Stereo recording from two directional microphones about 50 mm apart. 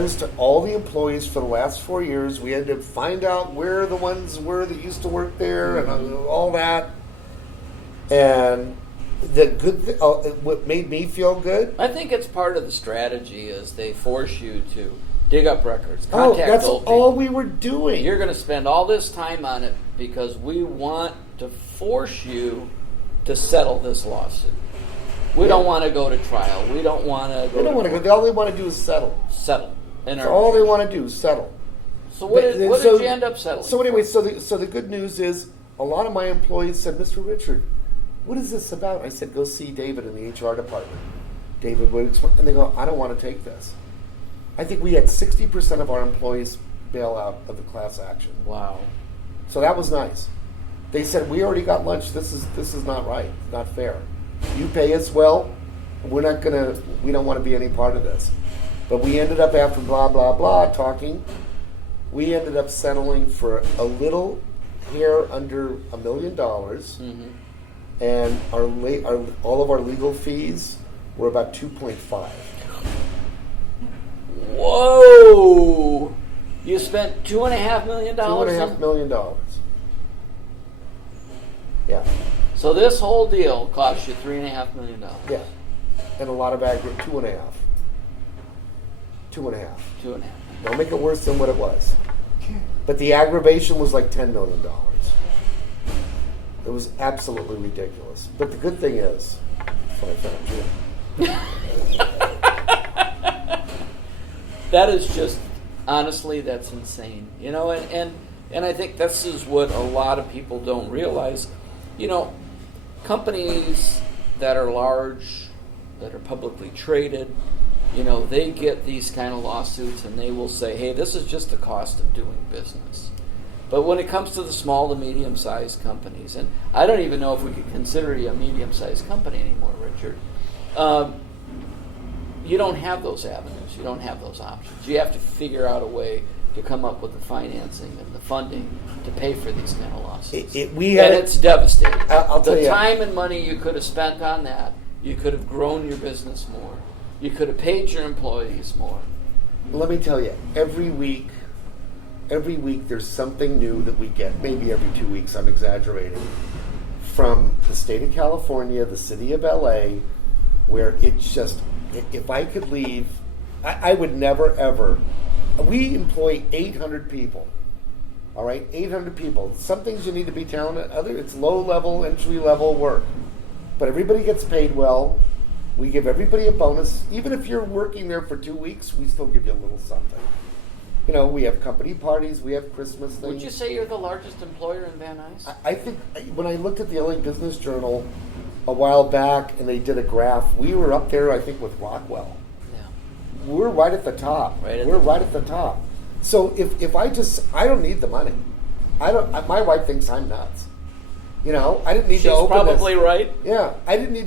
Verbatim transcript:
To all the employees for the last four years, we had to find out where the ones were that used to work there and all that. And the good, th- uh, what made me feel good. I think it's part of the strategy is they force you to dig up records, contact oh, that's old all we were doing. You're going to spend all this time on it because we want to force you to settle this lawsuit. We yeah. don't want to go to trial. We don't want to go. They don't want to go. All they want to do is settle. Settle. That's all they want to do is settle. So what, but, did, what so, did you end up settling? So anyway, so the, so the good news is a lot of my employees said, Mister Richard, what is this about? I said, go see David in the H R department. David would explain, and they go, I don't want to take this. I think we had sixty percent of our employees bail out of the class action. Wow. So that was nice. They said, we already got lunch. This is this is not right. It's not fair. You pay us well. We're not going to, we don't want to be any part of this. But we ended up, after blah, blah, blah, talking, we ended up settling for a little hair under a million dollars. Mm-hmm. And our, la- our all of our legal fees were about two point five. Whoa! You spent two and a half million dollars? Two and a half million dollars. Yeah. So this whole deal cost you three and a half million dollars? Yeah. And a lot of aggregate, two and a half. Two and a half. Two and a half. Don't make it worse than what it was. But the aggravation was like ten million dollars. It was absolutely ridiculous. But the good thing is, I found you. That is just, honestly, that's insane. You know, and, and, and I think this is what a lot of people don't realize. You know, companies that are large, that are publicly traded, you know, they get these kind of lawsuits and they will say, hey, this is just the cost of doing business. But when it comes to the small to medium-sized companies, and I don't even know if we could consider you a medium-sized company anymore, Richard, um, you don't have those avenues. You don't have those options. You have to figure out a way to come up with the financing and the funding to pay for these kind of lawsuits. It, it, we and it's devastating. I'll, I'll tell you. The time and money you could have spent on that, you could have grown your business more. You could have paid your employees more. Let me tell you, every week, every week there's something new that we get. Maybe every two weeks, I'm exaggerating. From the state of California, the city of L A, where it's just, if I could leave, I, I would never, ever. We employ eight hundred people. All right, eight hundred people. Some things you need to be talented. Other, it's low-level, entry-level work. But everybody gets paid well. We give everybody a bonus. Even if you're working there for two weeks, we still give you a little something. You know, we have company parties. We have Christmas things. Would you say you're the largest employer in Van Nuys? I, I think when I looked at the L A Business Journal a while back and they did a graph, we were up there, I think, with Rockwell. Yeah. We're right at the top. Right at we're the right top. at the top. So if, if I just, I don't need the money. I don't. My wife thinks I'm nuts. You know, I didn't need She's to open this. She's probably right. Yeah, I didn't need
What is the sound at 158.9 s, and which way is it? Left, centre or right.
Speech, left.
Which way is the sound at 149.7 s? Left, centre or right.
Left.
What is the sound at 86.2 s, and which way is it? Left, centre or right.
Speech, left.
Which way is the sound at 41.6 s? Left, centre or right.
Left.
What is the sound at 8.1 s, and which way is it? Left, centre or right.
Speech, left.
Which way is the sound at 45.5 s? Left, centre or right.
Left.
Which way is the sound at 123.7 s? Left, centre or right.
Right.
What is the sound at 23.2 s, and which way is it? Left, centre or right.
Speech, right.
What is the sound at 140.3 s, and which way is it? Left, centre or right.
Speech, left.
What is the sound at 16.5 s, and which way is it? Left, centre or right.
Speech, left.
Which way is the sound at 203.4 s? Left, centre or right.
Left.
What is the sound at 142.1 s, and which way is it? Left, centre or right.
A man's voice, left.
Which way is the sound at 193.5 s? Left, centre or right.
Left.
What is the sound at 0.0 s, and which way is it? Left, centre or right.
Speech, left.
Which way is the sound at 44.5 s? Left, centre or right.
Left.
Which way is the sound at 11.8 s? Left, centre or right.
Right.